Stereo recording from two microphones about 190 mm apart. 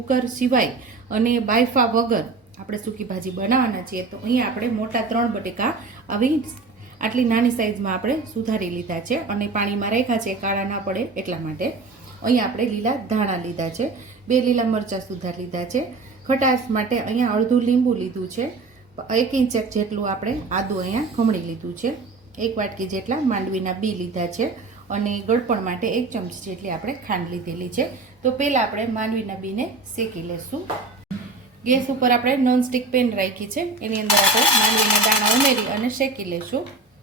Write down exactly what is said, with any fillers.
Cooker સિવાય અને બાયફા વગર આપણે સૂકી ભાજી બનાવવાના છીએ. તો અહીંયા આપણે મોટા ત્રણ બટેકા આવી આટલી નાની સાઈઝમાં આપણે સુધારી લીધા છે અને પાણીમાં રાખ્યા છે કાળા ના પડે એટલા માટે. અહીંયા આપણે લીલા ધાણા લીધા છે, બે લીલા મરચાં સુધારી લીધા છે. ખટાશ માટે અહીંયા અડધું લીંબુ લીધું છે. એક ઇંચ જેટલું આપણે આદું અહીંયા ખમણી લીધું છે. એક વાટકી જેટલા માંડવીના બી લીધા છે અને ગળપણ માટે એક ચમચી જેટલી આપણે ખાંડ લીધેલી છે. તો પહેલાં આપણે માંડવીના બીને શેકી લેશું. ગેસ ઉપર આપણે નોનસ્ટિક પેન રાખી છે, એની અંદર આપણે માંડવીના દાણા ઉમેરી અને શેકી લેશું.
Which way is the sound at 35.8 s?
50° right (ahead or behind).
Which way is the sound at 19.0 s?
40° right (ahead or behind).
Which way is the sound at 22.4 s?
40° right (ahead or behind).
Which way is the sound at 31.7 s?
45° right (ahead or behind).